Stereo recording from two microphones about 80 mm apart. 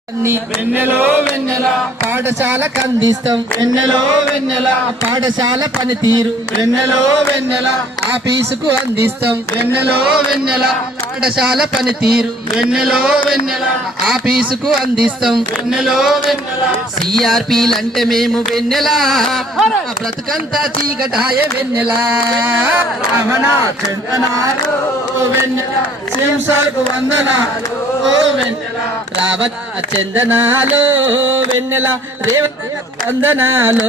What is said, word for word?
వెన్నెలో వెన్నెల పాఠశాల కందిస్తాం వెన్నెలో వెన్నెల పాఠశాల పనితీరు వెన్నెలో వెన్నెల ఆఫీసుకు అందిస్తాం వెన్నెలో వెన్నెల పాఠశాల పనితీరు వెన్నెలో వెన్నెల ఆఫీసుకు అందిస్తాం వెన్నెలో వెన్నెల సిఆర్పీలు అంటే మేము వెన్నెల బ్రతుకంతా చీకటాయ వెన్నెల రమణ చందనాలు వెన్నెల సింసాలకు వందనాలు వెన్నెల రావణ చందనాలు వెన్నెల రేవంత్ వందనాలు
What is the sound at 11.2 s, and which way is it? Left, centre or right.
Speech, centre.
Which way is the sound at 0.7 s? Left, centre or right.
Right.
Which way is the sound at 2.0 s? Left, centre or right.
Right.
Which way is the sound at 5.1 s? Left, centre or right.
Right.